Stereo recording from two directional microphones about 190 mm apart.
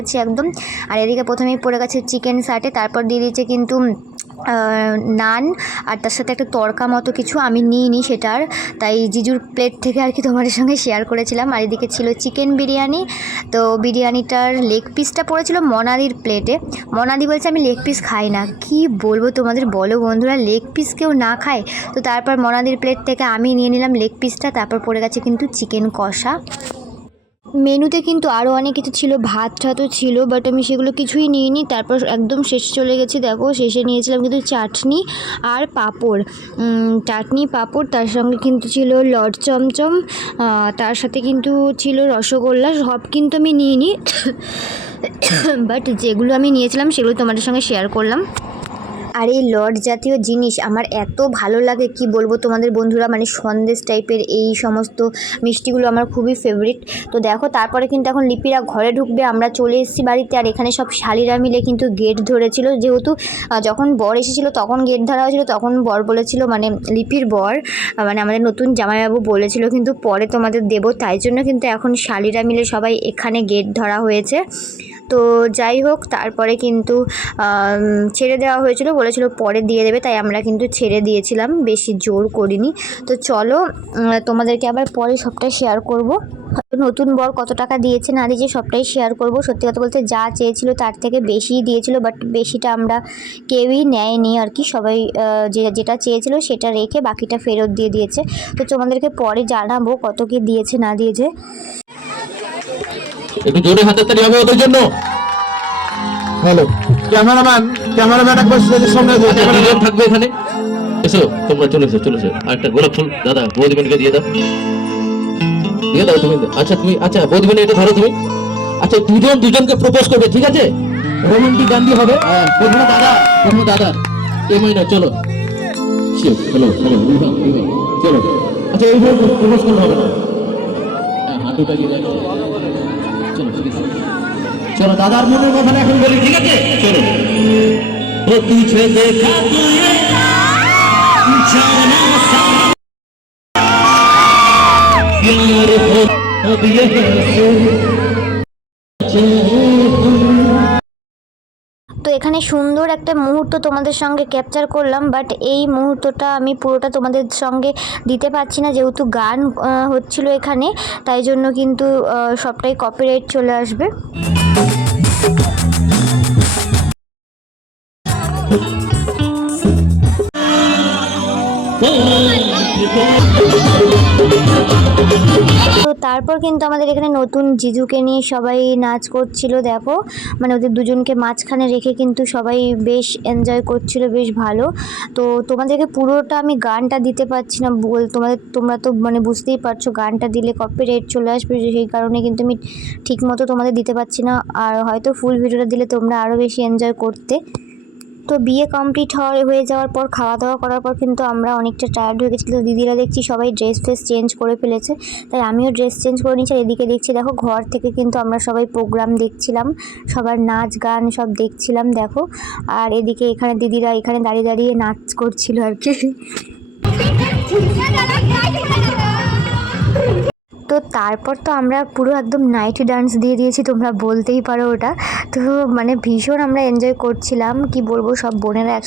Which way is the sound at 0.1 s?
15° right (ahead or behind).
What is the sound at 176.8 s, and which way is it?
A woman's voice, 25° right (ahead or behind).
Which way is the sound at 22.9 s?
15° right (ahead or behind).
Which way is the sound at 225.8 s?
20° right (ahead or behind).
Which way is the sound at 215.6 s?
Centre (ahead or behind).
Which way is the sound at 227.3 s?
5° right (ahead or behind).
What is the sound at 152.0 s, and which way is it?
Speech, 25° right (ahead or behind).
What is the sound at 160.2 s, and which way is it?
A woman's voice, 25° right (ahead or behind).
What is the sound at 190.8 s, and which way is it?
Speech, 20° right (ahead or behind).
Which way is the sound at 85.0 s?
25° right (ahead or behind).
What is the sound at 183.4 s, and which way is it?
Speech, 20° right (ahead or behind).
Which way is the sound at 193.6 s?
20° right (ahead or behind).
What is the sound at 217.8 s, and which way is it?
A child's voice, 5° left (ahead or behind).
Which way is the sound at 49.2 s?
15° right (ahead or behind).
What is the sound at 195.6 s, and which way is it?
Speech, 20° right (ahead or behind).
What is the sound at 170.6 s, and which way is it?
Music, 35° right (ahead or behind).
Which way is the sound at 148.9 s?
20° right (ahead or behind).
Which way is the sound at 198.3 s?
35° right (ahead or behind).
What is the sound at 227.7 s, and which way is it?
A woman's voice, 15° right (ahead or behind).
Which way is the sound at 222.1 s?
15° right (ahead or behind).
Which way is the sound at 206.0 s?
25° right (ahead or behind).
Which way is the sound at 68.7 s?
5° right (ahead or behind).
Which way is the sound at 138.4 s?
25° right (ahead or behind).